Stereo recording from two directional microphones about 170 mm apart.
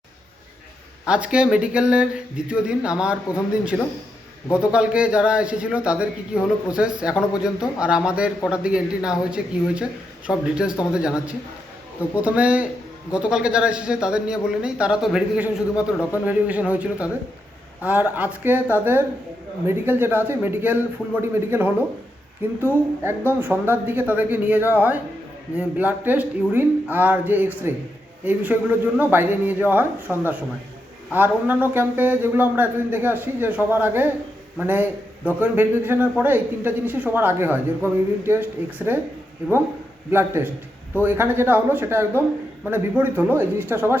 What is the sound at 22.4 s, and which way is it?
Speech, 10° right (ahead or behind).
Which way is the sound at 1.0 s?
5° right (ahead or behind).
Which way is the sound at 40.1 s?
15° right (ahead or behind).